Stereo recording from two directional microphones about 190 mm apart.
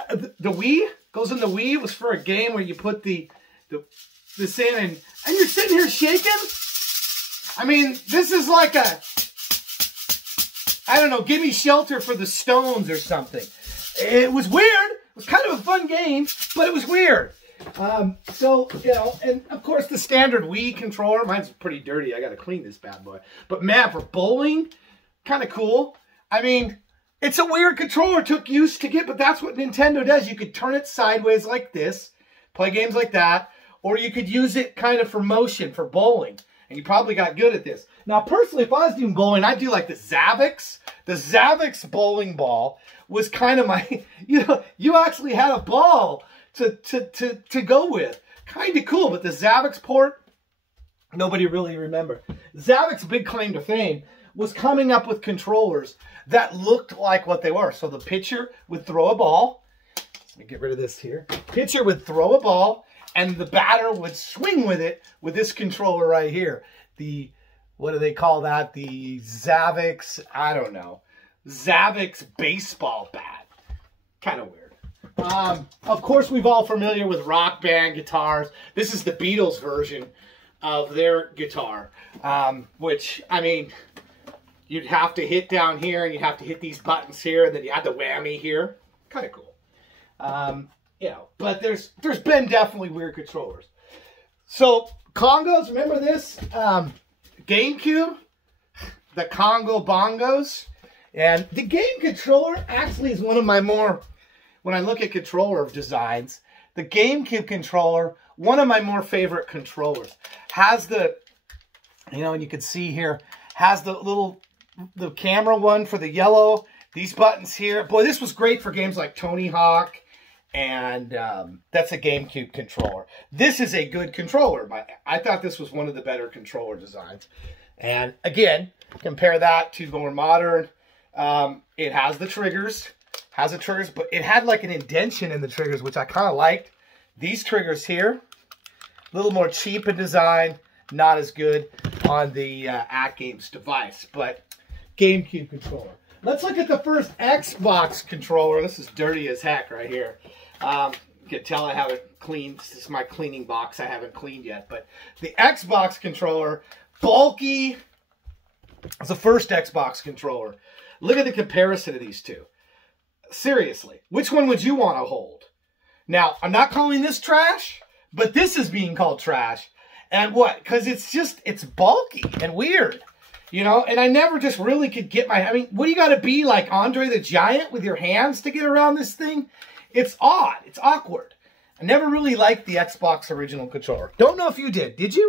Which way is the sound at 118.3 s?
Centre (ahead or behind).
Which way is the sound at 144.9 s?
45° left (ahead or behind).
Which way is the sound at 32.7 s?
5° left (ahead or behind).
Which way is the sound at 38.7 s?
5° right (ahead or behind).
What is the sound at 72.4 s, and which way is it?
Speech, centre (ahead or behind).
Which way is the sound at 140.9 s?
Centre (ahead or behind).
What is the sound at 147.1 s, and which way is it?
Speech, 55° left (ahead or behind).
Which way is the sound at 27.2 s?
Centre (ahead or behind).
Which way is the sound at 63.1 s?
10° left (ahead or behind).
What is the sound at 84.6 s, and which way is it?
Speech, centre (ahead or behind).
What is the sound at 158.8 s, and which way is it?
Speech, 5° left (ahead or behind).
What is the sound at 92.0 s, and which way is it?
Speech, centre (ahead or behind).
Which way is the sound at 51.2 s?
5° right (ahead or behind).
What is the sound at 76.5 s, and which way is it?
Speech, centre (ahead or behind).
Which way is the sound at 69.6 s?
Centre (ahead or behind).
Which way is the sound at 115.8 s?
10° right (ahead or behind).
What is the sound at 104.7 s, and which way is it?
Speech, 5° left (ahead or behind).